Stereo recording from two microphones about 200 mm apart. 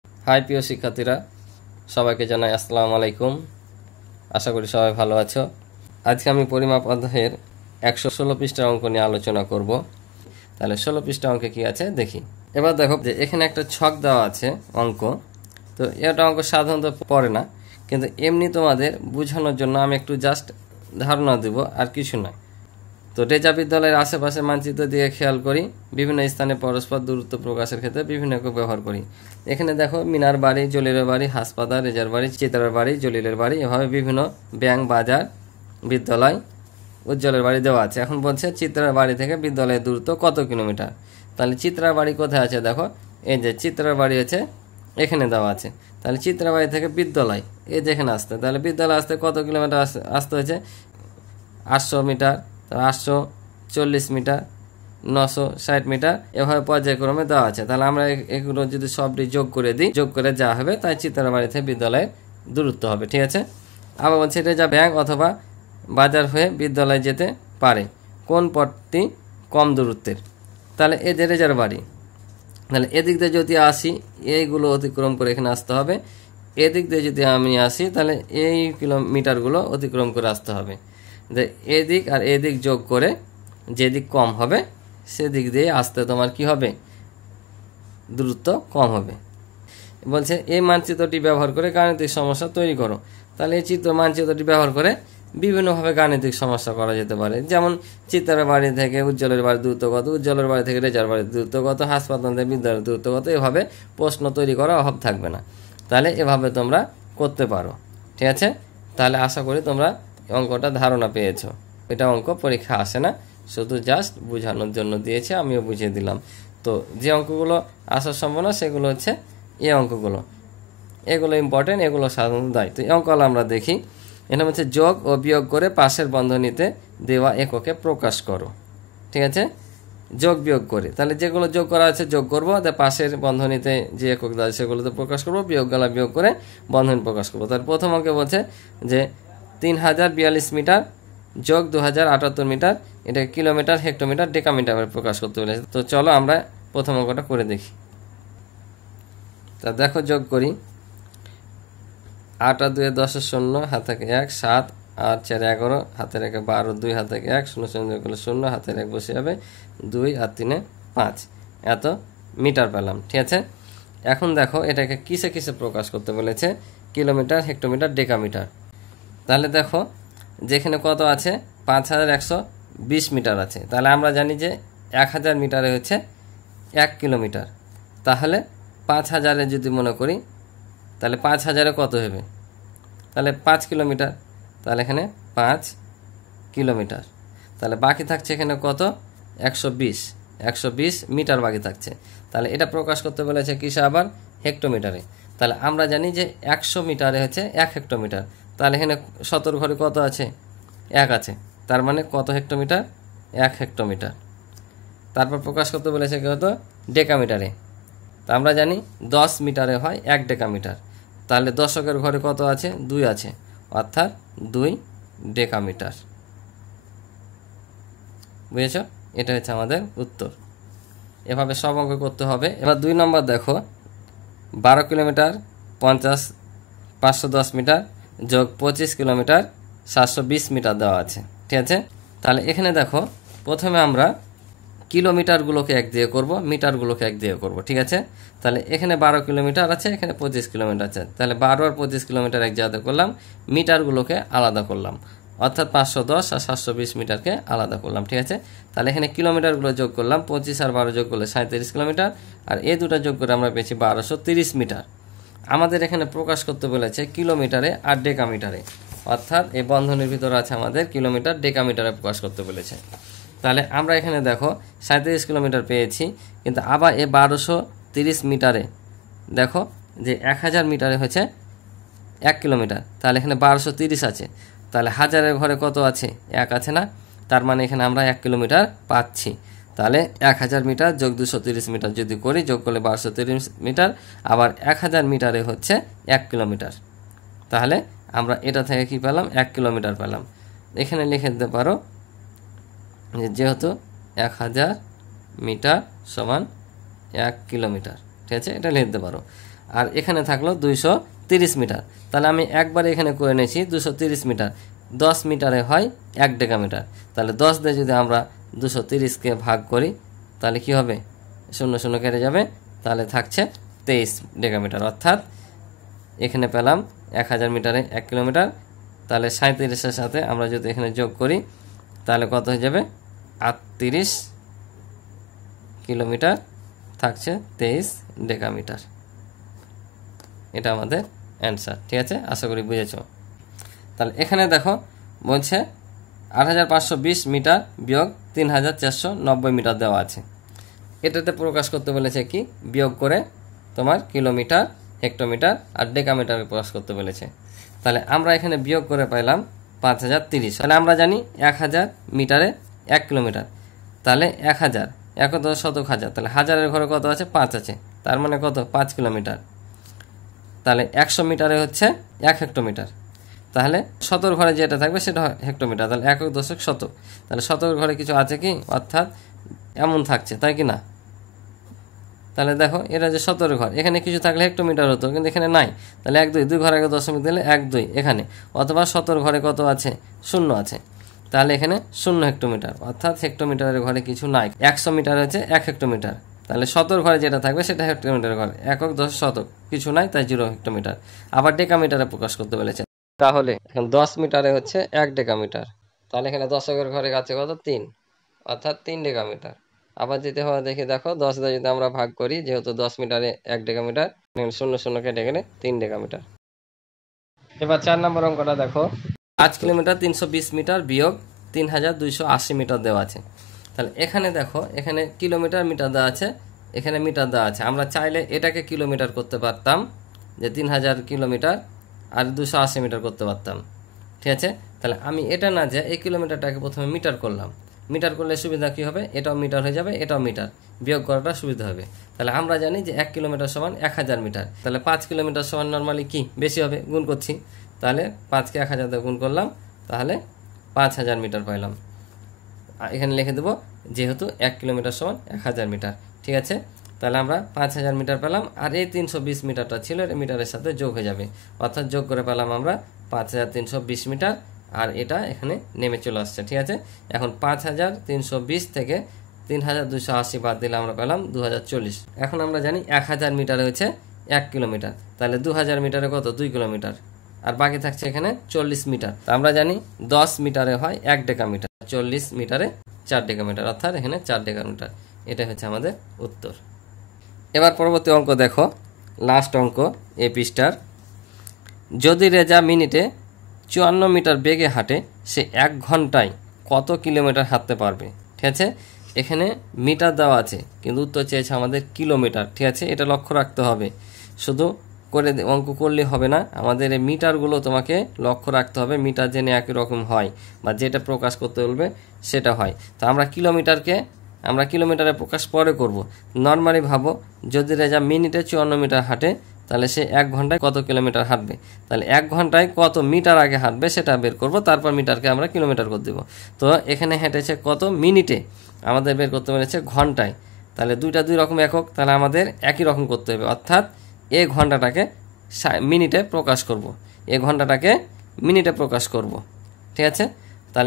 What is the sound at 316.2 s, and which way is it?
Speech, 55° left (ahead or behind).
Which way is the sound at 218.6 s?
55° left (ahead or behind).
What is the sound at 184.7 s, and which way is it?
Speech, 55° left (ahead or behind).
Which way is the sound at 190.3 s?
55° left (ahead or behind).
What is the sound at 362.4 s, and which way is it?
Speech, 55° left (ahead or behind).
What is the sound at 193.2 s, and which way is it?
Speech, 40° left (ahead or behind).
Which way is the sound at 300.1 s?
55° left (ahead or behind).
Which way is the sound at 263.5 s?
50° left (ahead or behind).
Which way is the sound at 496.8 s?
50° left (ahead or behind).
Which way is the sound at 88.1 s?
50° left (ahead or behind).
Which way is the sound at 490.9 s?
40° left (ahead or behind).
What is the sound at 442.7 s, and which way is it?
Speech, 45° left (ahead or behind).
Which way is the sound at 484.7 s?
45° left (ahead or behind).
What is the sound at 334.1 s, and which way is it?
Speech, 50° left (ahead or behind).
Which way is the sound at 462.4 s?
55° left (ahead or behind).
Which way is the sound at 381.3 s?
55° left (ahead or behind).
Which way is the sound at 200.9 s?
50° left (ahead or behind).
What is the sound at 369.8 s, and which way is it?
A man's voice, 60° left (ahead or behind).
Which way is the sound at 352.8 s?
55° left (ahead or behind).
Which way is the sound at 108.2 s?
45° left (ahead or behind).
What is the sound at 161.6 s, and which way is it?
Speech, 60° left (ahead or behind).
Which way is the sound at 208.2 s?
35° left (ahead or behind).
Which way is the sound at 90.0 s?
45° left (ahead or behind).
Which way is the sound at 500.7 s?
45° left (ahead or behind).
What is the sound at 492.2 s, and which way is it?
Speech, 50° left (ahead or behind).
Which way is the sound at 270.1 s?
55° left (ahead or behind).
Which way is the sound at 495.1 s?
50° left (ahead or behind).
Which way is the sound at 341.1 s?
45° left (ahead or behind).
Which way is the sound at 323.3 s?
55° left (ahead or behind).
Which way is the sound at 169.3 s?
55° left (ahead or behind).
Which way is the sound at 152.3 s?
60° left (ahead or behind).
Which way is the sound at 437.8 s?
50° left (ahead or behind).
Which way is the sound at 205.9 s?
40° left (ahead or behind).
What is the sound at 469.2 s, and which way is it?
Speech, 30° left (ahead or behind).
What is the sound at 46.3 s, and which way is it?
Speech, 50° left (ahead or behind).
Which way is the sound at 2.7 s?
60° left (ahead or behind).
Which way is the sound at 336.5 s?
45° left (ahead or behind).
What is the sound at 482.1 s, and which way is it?
Speech, 50° left (ahead or behind).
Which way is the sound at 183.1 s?
50° left (ahead or behind).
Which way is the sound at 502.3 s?
45° left (ahead or behind).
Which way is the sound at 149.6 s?
60° left (ahead or behind).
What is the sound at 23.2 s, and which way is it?
Speech, 45° left (ahead or behind).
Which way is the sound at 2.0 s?
30° left (ahead or behind).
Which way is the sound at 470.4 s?
50° left (ahead or behind).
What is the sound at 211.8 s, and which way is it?
Speech, 55° left (ahead or behind).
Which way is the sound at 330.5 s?
55° left (ahead or behind).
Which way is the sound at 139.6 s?
50° left (ahead or behind).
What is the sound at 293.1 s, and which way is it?
Speech, 55° left (ahead or behind).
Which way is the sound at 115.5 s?
50° left (ahead or behind).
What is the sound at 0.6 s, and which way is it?
Speech, 35° left (ahead or behind).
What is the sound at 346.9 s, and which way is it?
Speech, 35° left (ahead or behind).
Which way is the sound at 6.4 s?
30° left (ahead or behind).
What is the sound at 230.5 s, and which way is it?
Speech, 65° left (ahead or behind).